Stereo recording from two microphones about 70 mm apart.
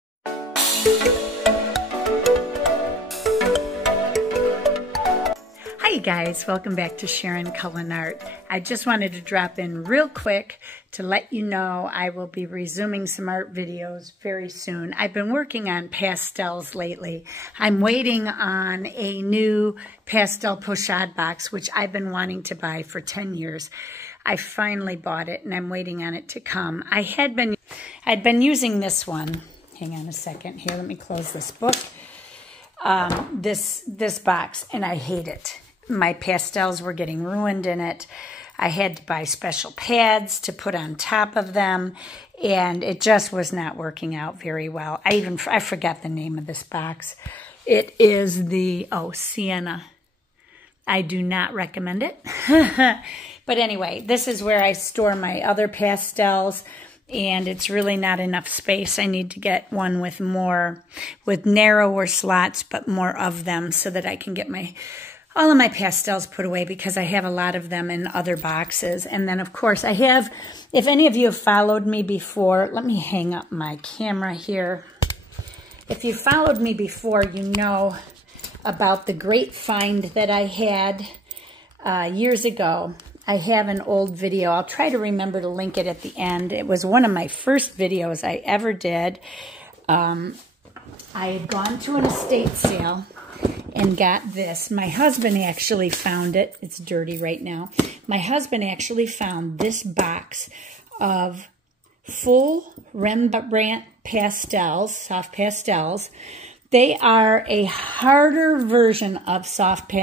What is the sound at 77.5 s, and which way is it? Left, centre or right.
Speech, right.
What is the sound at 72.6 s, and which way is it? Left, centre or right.
Speech, left.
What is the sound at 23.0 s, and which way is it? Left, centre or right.
Speech, right.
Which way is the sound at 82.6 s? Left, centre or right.
Right.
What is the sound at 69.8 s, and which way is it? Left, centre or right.
Speech, left.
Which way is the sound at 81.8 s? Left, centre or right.
Right.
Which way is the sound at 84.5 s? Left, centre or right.
Right.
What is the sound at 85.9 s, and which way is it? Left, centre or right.
Speech, centre.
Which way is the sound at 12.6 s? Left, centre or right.
Right.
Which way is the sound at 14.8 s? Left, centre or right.
Right.